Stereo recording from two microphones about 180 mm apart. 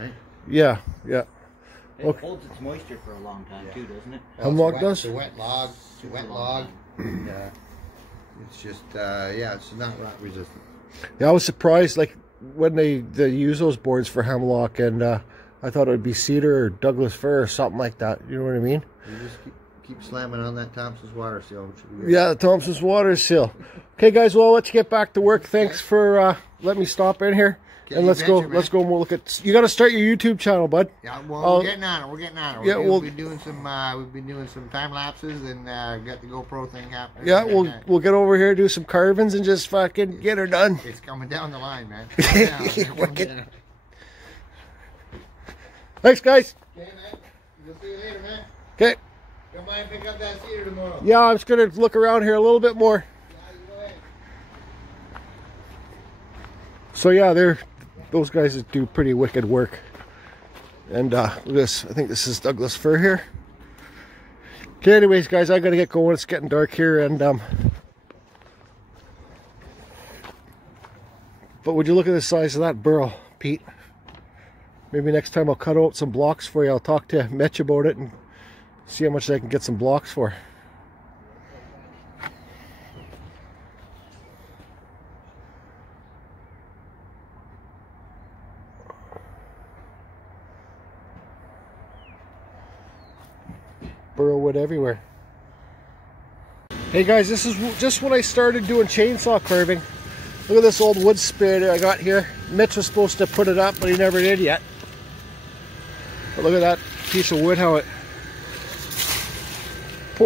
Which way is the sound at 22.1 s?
Centre (ahead or behind).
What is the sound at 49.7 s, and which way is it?
A man's voice, 50° left (ahead or behind).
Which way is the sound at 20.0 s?
25° right (ahead or behind).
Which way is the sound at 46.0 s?
5° left (ahead or behind).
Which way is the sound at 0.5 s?
5° left (ahead or behind).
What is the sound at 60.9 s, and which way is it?
Speech, centre (ahead or behind).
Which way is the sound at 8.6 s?
70° right (ahead or behind).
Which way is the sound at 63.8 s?
Centre (ahead or behind).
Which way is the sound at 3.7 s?
Centre (ahead or behind).